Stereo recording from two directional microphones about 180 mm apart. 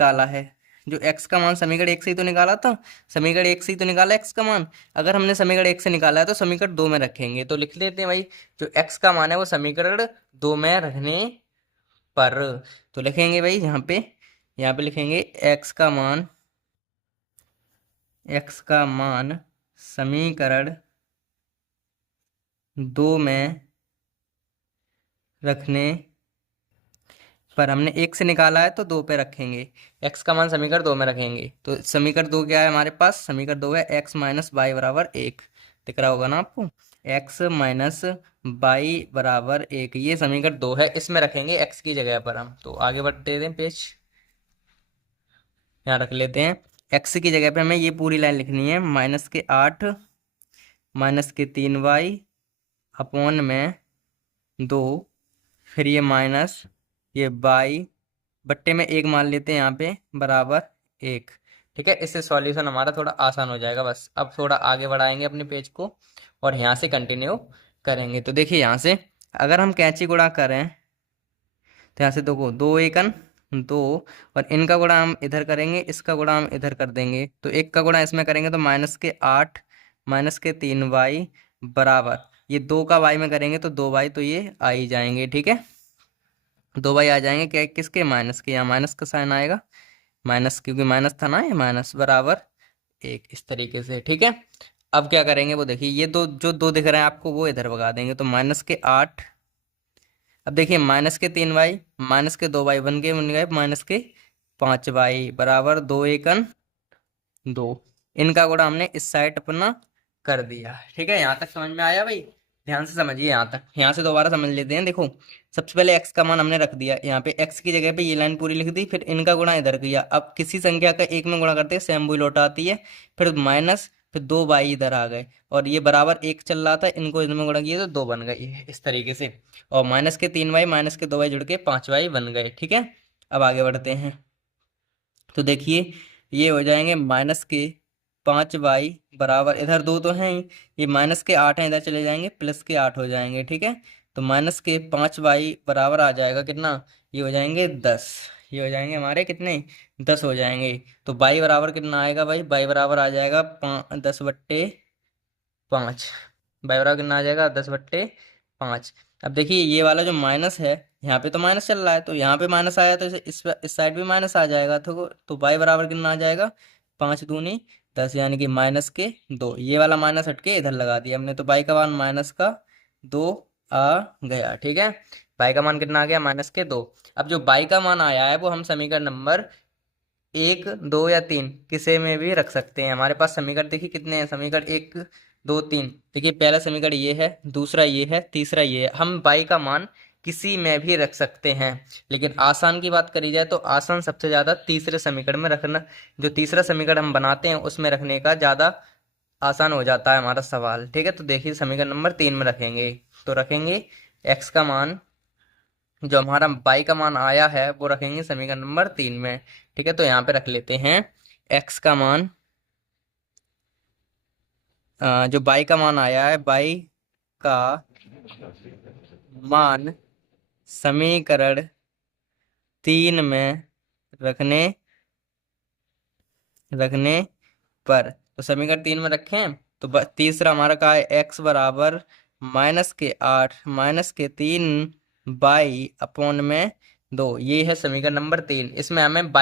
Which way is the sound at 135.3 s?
40° right (ahead or behind).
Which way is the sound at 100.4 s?
45° right (ahead or behind).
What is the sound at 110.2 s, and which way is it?
Speech, 20° right (ahead or behind).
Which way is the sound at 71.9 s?
60° right (ahead or behind).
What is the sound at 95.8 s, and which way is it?
Speech, 50° right (ahead or behind).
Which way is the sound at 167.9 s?
30° right (ahead or behind).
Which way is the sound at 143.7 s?
35° right (ahead or behind).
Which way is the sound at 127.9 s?
20° right (ahead or behind).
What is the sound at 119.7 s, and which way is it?
A man's voice, 40° right (ahead or behind).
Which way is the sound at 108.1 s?
50° right (ahead or behind).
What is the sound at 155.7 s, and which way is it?
Speech, 20° right (ahead or behind).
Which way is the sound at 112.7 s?
10° right (ahead or behind).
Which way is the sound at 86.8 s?
60° right (ahead or behind).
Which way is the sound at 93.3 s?
25° right (ahead or behind).